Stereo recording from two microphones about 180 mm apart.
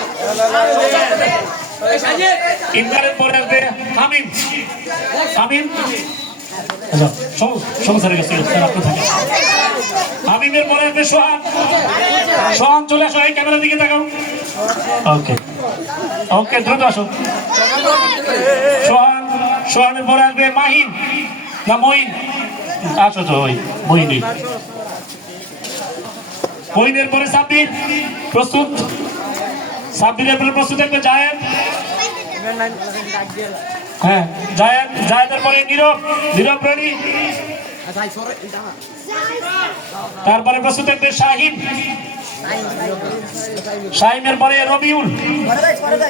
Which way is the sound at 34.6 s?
10° left (ahead or behind).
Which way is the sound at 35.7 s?
45° left (ahead or behind).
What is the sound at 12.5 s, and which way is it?
A man's voice, 30° left (ahead or behind).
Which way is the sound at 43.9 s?
Centre (ahead or behind).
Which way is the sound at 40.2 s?
45° left (ahead or behind).